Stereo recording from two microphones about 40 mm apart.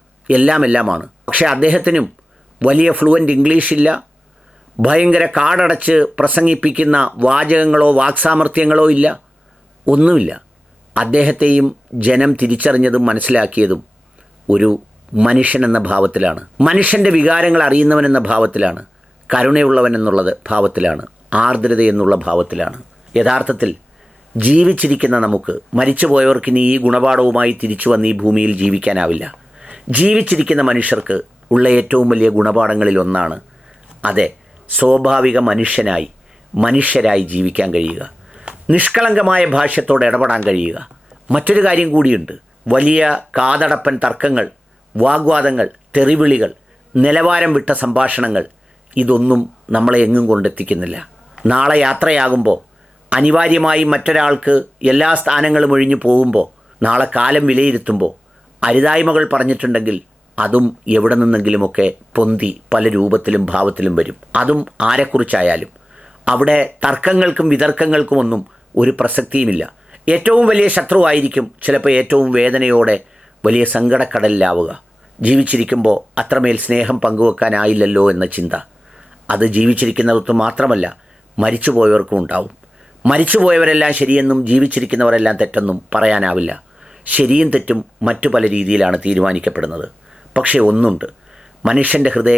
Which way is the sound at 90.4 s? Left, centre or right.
Right.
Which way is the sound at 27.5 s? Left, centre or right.
Right.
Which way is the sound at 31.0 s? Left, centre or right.
Right.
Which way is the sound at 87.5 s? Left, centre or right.
Right.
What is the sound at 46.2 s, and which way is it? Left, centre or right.
Speech, right.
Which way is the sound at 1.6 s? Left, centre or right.
Right.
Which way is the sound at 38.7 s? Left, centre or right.
Right.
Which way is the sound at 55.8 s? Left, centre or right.
Right.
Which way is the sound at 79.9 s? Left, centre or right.
Right.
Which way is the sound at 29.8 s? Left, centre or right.
Right.